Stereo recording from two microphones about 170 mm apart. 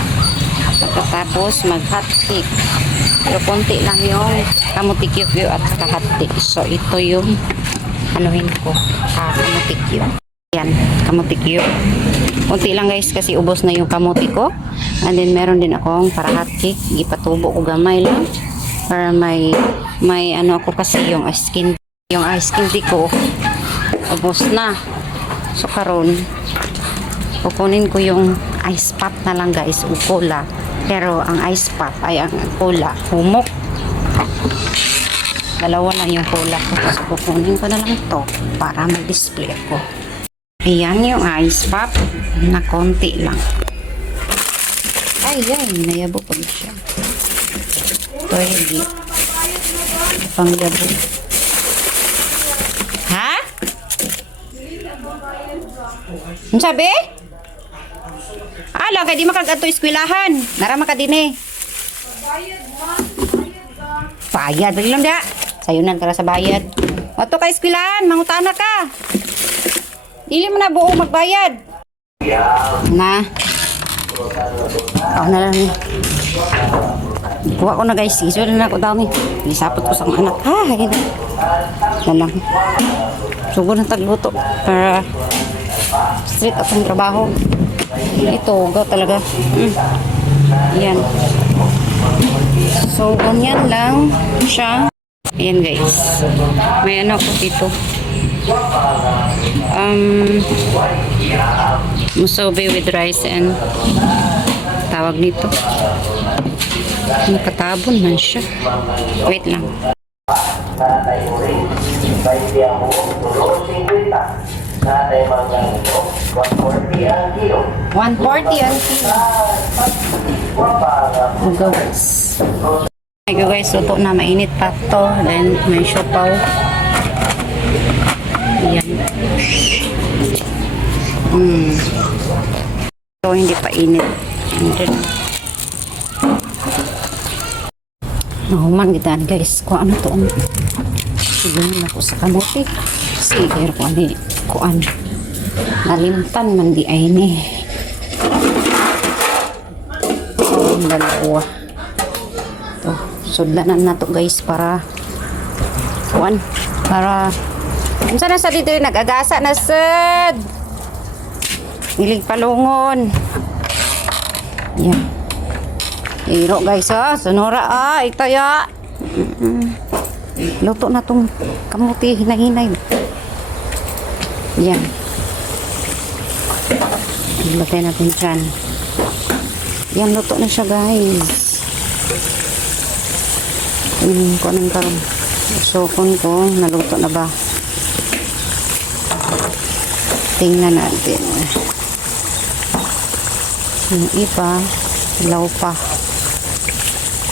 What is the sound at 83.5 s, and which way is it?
Speech, 5° left (ahead or behind).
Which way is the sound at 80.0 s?
Centre (ahead or behind).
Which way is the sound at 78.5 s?
15° right (ahead or behind).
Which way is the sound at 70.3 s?
5° right (ahead or behind).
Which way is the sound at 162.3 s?
5° right (ahead or behind).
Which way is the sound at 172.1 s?
Centre (ahead or behind).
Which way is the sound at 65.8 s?
5° right (ahead or behind).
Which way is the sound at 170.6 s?
15° right (ahead or behind).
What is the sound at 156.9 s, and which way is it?
A woman's voice, centre (ahead or behind).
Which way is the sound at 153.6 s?
Centre (ahead or behind).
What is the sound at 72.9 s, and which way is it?
A woman's voice, 10° left (ahead or behind).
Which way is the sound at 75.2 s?
15° left (ahead or behind).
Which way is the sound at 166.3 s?
15° right (ahead or behind).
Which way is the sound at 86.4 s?
10° left (ahead or behind).